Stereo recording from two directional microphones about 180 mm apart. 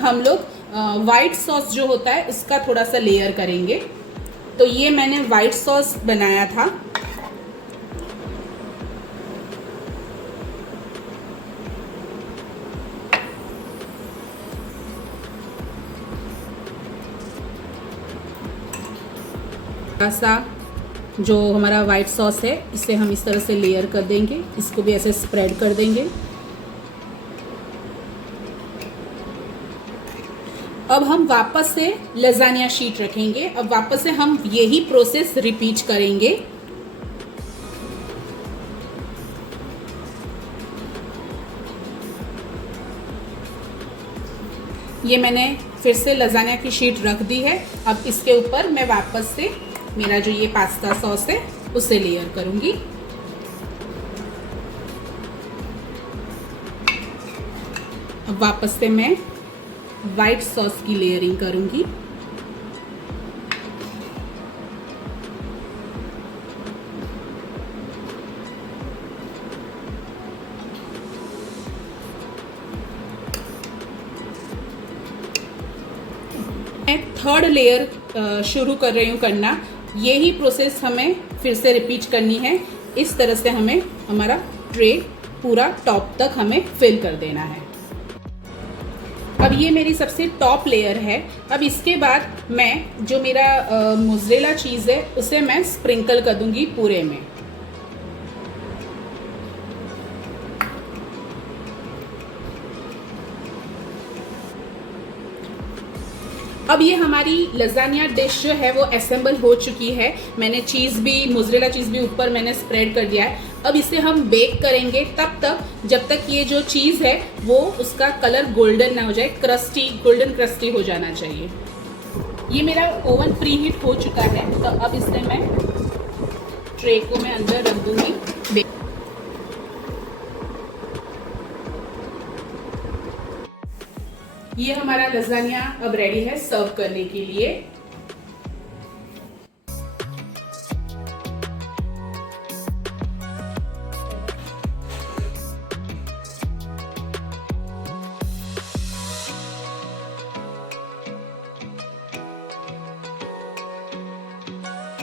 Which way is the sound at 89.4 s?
30° right (ahead or behind).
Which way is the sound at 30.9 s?
30° right (ahead or behind).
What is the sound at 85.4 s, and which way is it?
A woman's voice, 15° right (ahead or behind).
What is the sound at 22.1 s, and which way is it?
A woman's voice, 25° right (ahead or behind).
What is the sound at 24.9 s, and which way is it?
A woman's voice, 25° right (ahead or behind).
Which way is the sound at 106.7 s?
30° right (ahead or behind).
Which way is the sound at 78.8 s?
30° right (ahead or behind).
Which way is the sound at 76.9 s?
35° right (ahead or behind).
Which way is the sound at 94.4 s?
35° right (ahead or behind).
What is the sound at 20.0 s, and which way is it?
A woman's voice, 30° right (ahead or behind).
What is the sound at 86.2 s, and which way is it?
A woman's voice, 35° right (ahead or behind).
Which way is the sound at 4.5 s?
30° right (ahead or behind).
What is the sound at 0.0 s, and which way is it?
A woman's voice, 30° right (ahead or behind).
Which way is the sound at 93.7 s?
Centre (ahead or behind).